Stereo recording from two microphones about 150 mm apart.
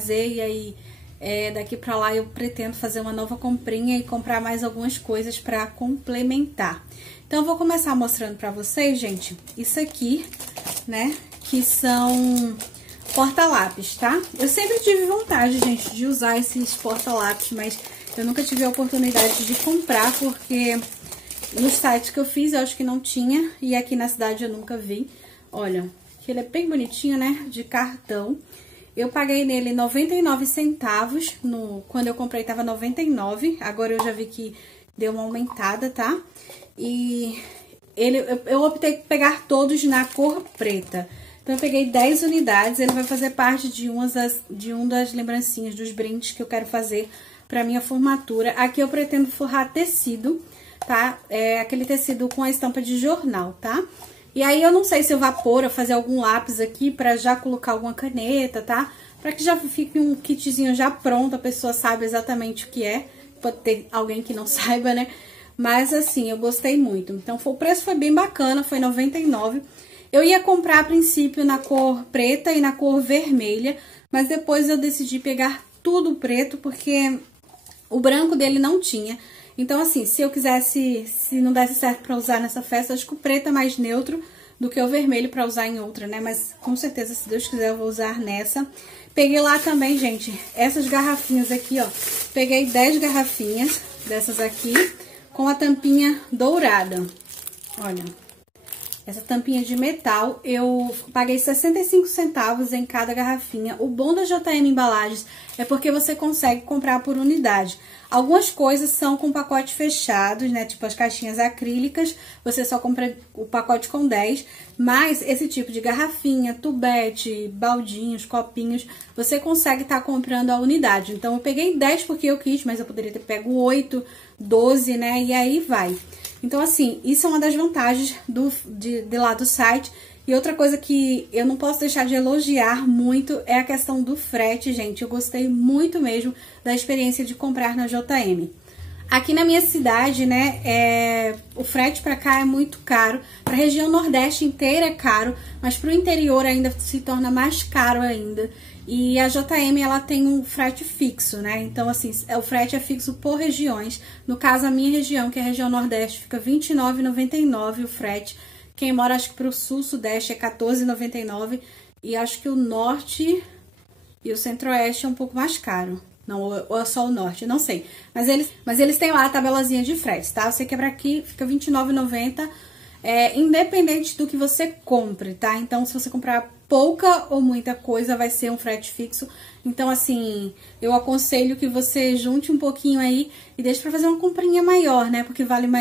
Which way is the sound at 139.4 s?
Centre (ahead or behind).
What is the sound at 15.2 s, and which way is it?
A woman's voice, 20° right (ahead or behind).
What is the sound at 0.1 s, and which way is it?
A woman's voice, centre (ahead or behind).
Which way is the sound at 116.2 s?
Centre (ahead or behind).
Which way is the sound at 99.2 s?
5° left (ahead or behind).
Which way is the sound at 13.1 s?
Centre (ahead or behind).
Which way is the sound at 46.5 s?
Centre (ahead or behind).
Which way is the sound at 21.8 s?
Centre (ahead or behind).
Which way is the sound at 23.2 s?
5° left (ahead or behind).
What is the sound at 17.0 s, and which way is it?
A woman's voice, 5° right (ahead or behind).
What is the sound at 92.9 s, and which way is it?
Speech, centre (ahead or behind).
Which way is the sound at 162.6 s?
Centre (ahead or behind).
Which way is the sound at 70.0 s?
Centre (ahead or behind).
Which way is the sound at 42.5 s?
5° right (ahead or behind).